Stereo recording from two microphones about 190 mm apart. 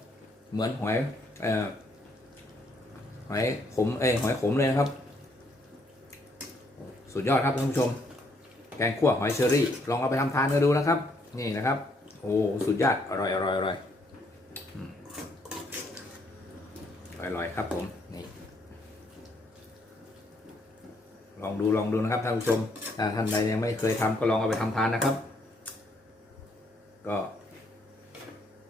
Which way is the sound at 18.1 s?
20° left (ahead or behind).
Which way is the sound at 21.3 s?
15° left (ahead or behind).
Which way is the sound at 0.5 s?
20° left (ahead or behind).